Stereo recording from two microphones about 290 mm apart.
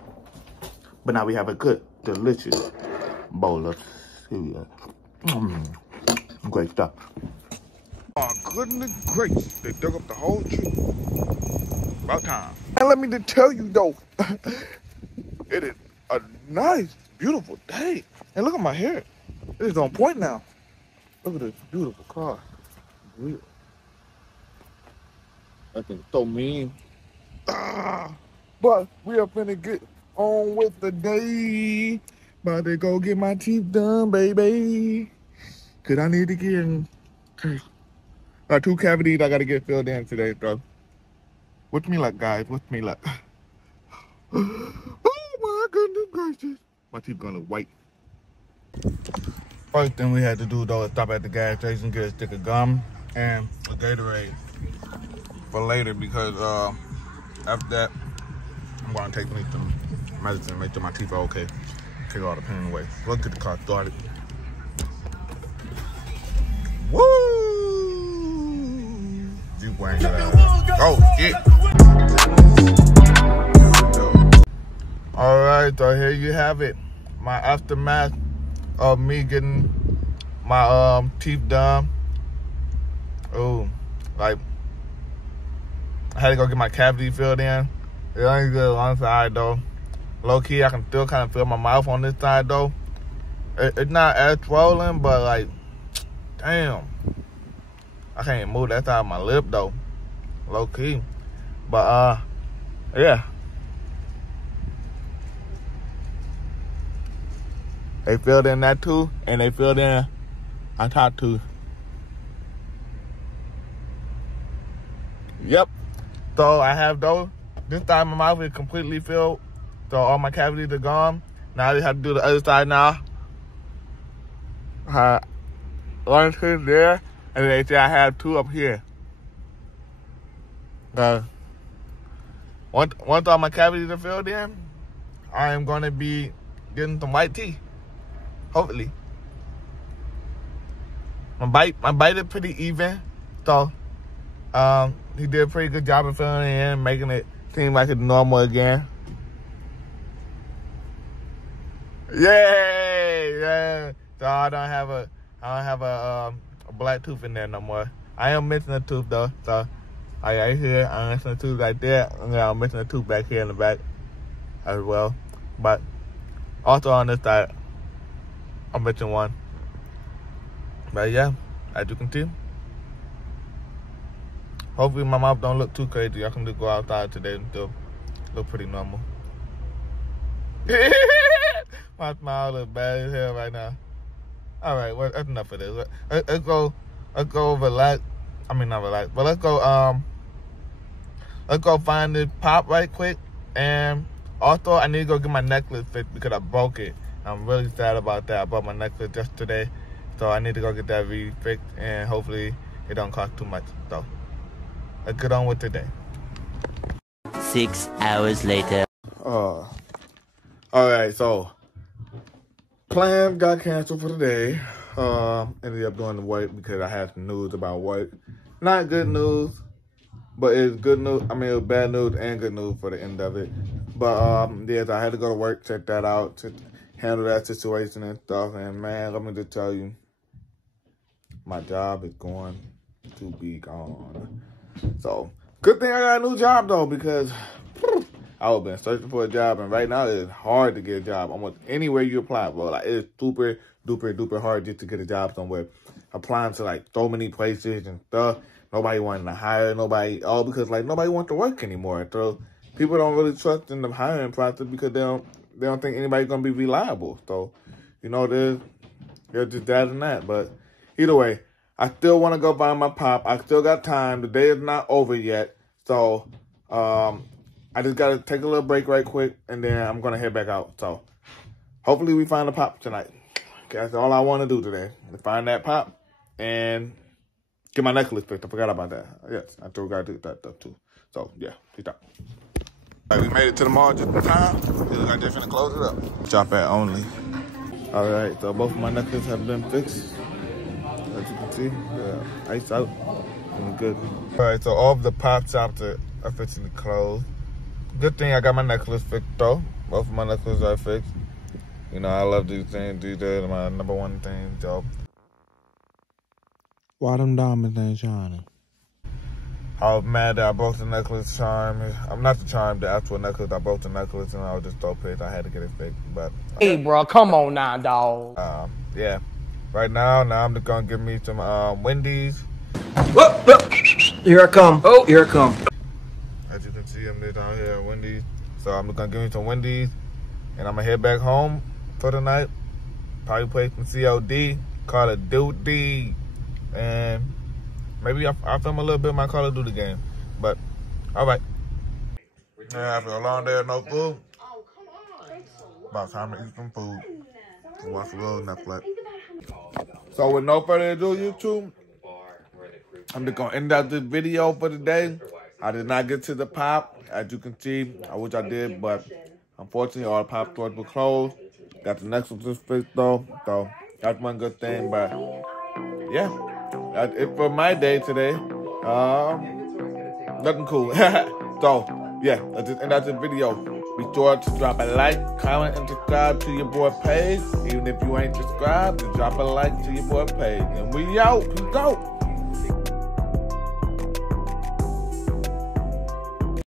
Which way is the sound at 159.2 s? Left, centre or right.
Centre.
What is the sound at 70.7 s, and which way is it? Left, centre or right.
Speech, centre.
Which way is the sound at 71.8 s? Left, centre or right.
Centre.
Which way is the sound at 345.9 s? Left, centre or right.
Centre.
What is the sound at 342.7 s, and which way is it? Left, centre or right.
A man's voice, centre.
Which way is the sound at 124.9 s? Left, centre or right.
Centre.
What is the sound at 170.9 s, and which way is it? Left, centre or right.
Speech, centre.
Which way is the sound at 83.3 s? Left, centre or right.
Centre.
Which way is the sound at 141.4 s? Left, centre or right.
Centre.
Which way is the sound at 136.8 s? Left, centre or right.
Centre.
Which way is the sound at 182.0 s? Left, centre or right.
Centre.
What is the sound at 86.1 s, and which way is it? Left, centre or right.
Speech, centre.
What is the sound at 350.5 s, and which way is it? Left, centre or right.
A man's voice, centre.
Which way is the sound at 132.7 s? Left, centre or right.
Centre.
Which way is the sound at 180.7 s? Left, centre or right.
Centre.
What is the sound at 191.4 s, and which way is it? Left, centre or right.
Speech, centre.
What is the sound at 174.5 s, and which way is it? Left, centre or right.
A man's voice, centre.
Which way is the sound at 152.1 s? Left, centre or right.
Centre.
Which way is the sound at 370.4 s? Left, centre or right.
Centre.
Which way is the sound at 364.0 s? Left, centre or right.
Centre.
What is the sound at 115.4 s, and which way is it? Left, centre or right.
A man's voice, centre.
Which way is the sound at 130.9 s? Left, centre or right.
Centre.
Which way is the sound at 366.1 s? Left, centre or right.
Centre.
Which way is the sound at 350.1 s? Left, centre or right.
Centre.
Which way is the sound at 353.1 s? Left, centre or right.
Centre.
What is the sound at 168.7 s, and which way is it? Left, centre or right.
A man's voice, centre.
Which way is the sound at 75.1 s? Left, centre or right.
Centre.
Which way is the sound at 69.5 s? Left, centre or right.
Centre.